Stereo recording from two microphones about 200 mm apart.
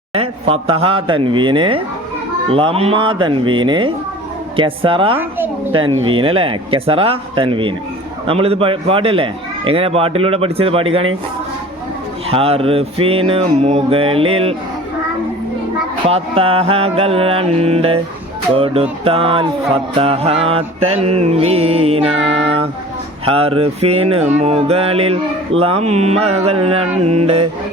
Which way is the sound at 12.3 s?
30° right (ahead or behind).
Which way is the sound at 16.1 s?
30° right (ahead or behind).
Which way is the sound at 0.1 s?
30° right (ahead or behind).